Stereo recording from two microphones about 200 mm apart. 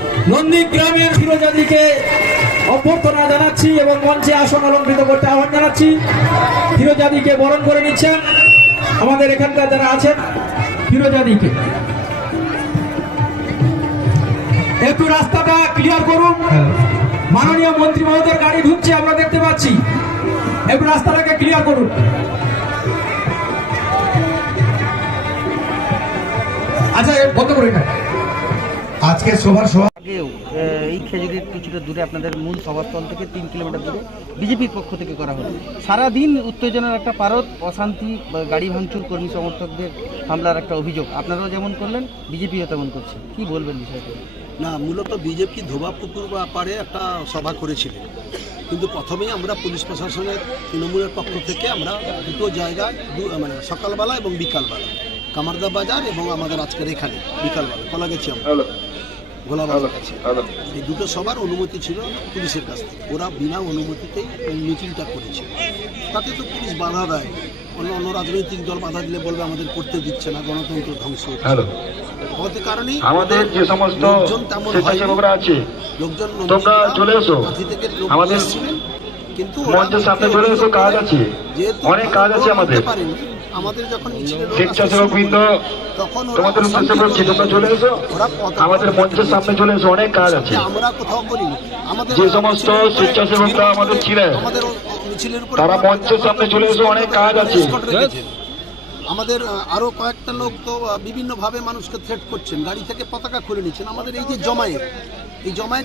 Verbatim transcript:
নন্দীগ্রামের ফিরোজাদিকে অভ্যর্থনা জানাচ্ছি এবং মঞ্চে আসন অলঙ্কৃত করতে আহ্বান জানাচ্ছি। ফিরোজাদিকে বরণ করে নিচ্ছেন আমাদের এখানকার যারা আছেন। ফিরোজাদিকে একটু রাস্তাটা ক্লিয়ার করুন। মাননীয় মন্ত্রী মহোদয়ের গাড়ি ঢুকছে, আমরা দেখতে পাচ্ছি। একটু রাস্তাটাকে ক্লিয়ার করুন। আচ্ছা বন্ধ করে আজকে সবার সভা এই খেজুরির কিছুটা দূরে আপনাদের মূল সভাস্থল থেকে তিন কিলোমিটার দূরে বিজেপির পক্ষ থেকে করা হলো। সারাদিন উত্তেজনার একটা পারদ, অশান্তি, গাড়ি ভাঙচুর, কর্মী সমর্থকদের হামলার একটা অভিযোগ আপনারাও যেমন করলেন, বিজেপিও তেমন করছে। কি বলবেন বিষয়টা? না, মূলত বিজেপি ধোবাপুকুর পাড়ে একটা সভা করেছিলেন, কিন্তু প্রথমেই আমরা পুলিশ প্রশাসনের তৃণমূলের পক্ষ থেকে আমরা দুটো জায়গায় মানে সকালবেলা এবং বিকালবেলা কামারদা বাজার এবং আমাদের আজকের এখানে বিকালবেলা কলা গেছি আমরা গোলাবাজার কাছে এই দুটো সবার অনুমতি ছিল পুলিশের কাছ থেকে। ওরা বিনা অনুমতিতেই মিটিংটা করেছে, তাতে তো পুলিশ বাধা দেয়। অন্য অন্য রাজনৈতিক দল বাধা দিলে বলবে আমাদের করতে দিচ্ছে না, গণতন্ত্র ধ্বংস হতে কারণেই আমাদের যে সমস্ত স্বেচ্ছাসেবকরা আছে লোকজন তোমরা চলে এসো থেকে আমাদের কিন্তু মঞ্চের সামনে চলে এসো, কাজ আছে, অনেক কাজ আছে আমাদের। আমাদের যখন স্বেচ্ছাসেবকবৃন্দ তোমাদের উদ্দেশ্যে বলছি তোমরা চলে এসো আমাদের মঞ্চের সামনে চলে এসো, অনেক কাজ আছে। আমরা কোথাও করিনি, আমাদের যে সমস্ত স্বেচ্ছাসেবকরা আমাদের ছিলেন তারা মঞ্চের সামনে চলে এসো, অনেক কাজ আছে। আমাদের আরো কয়েকটা লোক তো বিভিন্ন ভাবে মানুষকে থ্রেট করছেন, গাড়ি থেকে পতাকা খুলে নিচ্ছেন। আমাদের এই যে জমায়েত, এই জমায়েত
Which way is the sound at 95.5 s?
20° left (ahead or behind).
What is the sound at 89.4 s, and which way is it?
Speech, 30° left (ahead or behind).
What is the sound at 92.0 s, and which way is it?
A man's voice, 30° left (ahead or behind).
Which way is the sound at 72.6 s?
15° left (ahead or behind).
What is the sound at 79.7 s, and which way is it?
A man's voice, 30° left (ahead or behind).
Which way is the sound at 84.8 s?
30° left (ahead or behind).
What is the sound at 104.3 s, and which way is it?
Speech, 35° left (ahead or behind).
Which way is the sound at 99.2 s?
30° left (ahead or behind).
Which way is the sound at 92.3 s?
20° left (ahead or behind).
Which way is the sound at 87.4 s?
30° left (ahead or behind).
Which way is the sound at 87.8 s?
15° left (ahead or behind).